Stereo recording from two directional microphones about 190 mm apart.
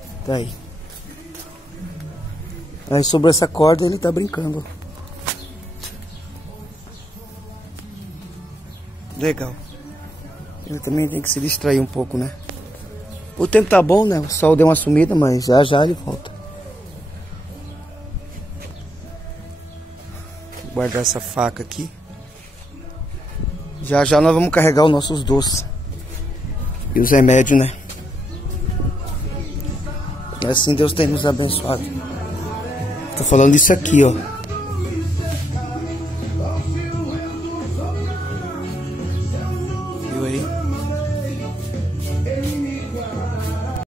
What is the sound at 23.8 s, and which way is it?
Speech, 5° left (ahead or behind).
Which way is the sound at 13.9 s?
20° left (ahead or behind).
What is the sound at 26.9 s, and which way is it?
Speech, 45° left (ahead or behind).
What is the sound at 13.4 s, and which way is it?
Speech, 5° left (ahead or behind).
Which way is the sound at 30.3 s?
25° left (ahead or behind).